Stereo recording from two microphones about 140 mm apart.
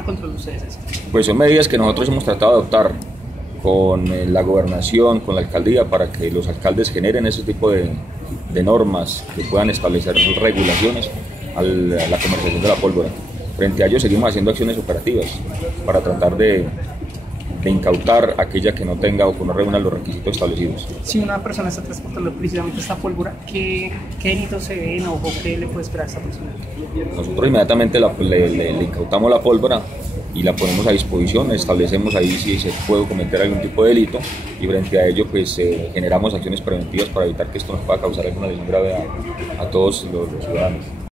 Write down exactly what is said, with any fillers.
contra ustedes? Pues son medidas que nosotros hemos tratado de adoptar con la gobernación, con la alcaldía, para que los alcaldes generen ese tipo de, de normas que puedan establecer regulaciones a la, a la comercialización de la pólvora. Frente a ello seguimos haciendo acciones operativas para tratar de, de incautar aquella que no tenga o que no reúna los requisitos establecidos. Si una persona está transportando precisamente esta pólvora, ¿qué, qué delitos se ven o, o qué le puede esperar a esta persona? Nosotros inmediatamente la, le, le, le incautamos la pólvora y la ponemos a disposición, establecemos ahí si se puede cometer algún tipo de delito y frente a ello pues eh, generamos acciones preventivas para evitar que esto nos pueda causar alguna lesión grave a, a todos los, los ciudadanos.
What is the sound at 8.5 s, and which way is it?
Speech, 25° right (ahead or behind).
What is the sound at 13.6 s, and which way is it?
Speech, 25° right (ahead or behind).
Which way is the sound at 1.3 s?
30° right (ahead or behind).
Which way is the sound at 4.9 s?
25° right (ahead or behind).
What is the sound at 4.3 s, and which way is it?
Speech, 15° right (ahead or behind).